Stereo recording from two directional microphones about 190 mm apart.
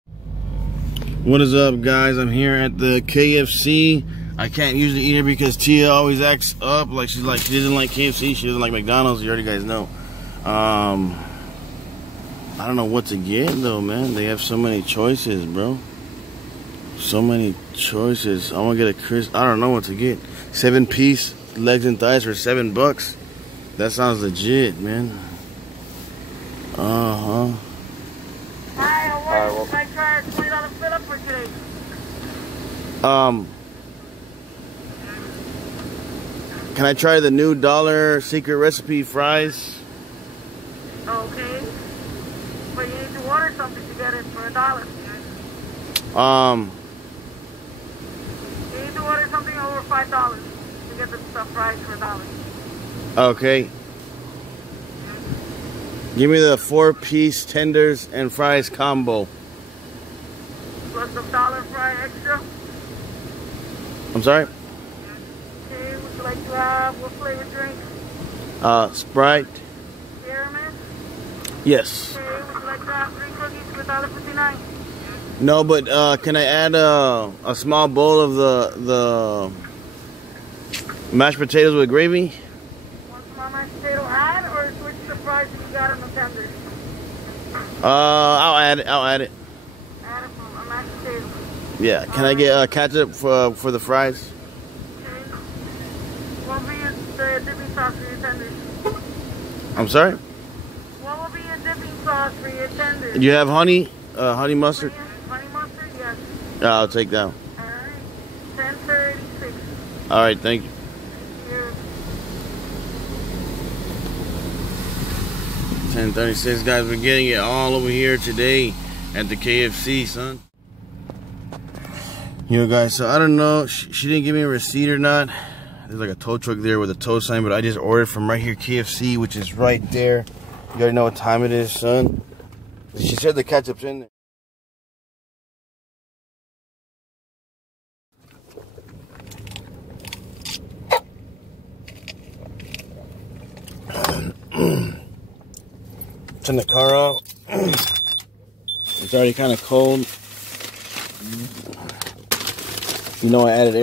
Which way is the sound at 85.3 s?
20° right (ahead or behind).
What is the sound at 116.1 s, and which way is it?
Speech, centre (ahead or behind).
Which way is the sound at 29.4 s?
5° right (ahead or behind).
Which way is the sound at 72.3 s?
15° right (ahead or behind).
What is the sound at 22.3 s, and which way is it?
Speech, 5° right (ahead or behind).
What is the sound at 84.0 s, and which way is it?
Vehicle, 20° right (ahead or behind).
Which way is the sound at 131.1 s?
Centre (ahead or behind).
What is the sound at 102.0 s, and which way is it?
Speech, 15° right (ahead or behind).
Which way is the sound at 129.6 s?
15° left (ahead or behind).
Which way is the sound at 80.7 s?
5° right (ahead or behind).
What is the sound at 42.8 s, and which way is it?
Vehicle, 15° right (ahead or behind).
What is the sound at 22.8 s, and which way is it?
Speech, 15° right (ahead or behind).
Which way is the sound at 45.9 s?
5° right (ahead or behind).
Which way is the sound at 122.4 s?
20° right (ahead or behind).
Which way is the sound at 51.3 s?
15° right (ahead or behind).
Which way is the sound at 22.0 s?
35° right (ahead or behind).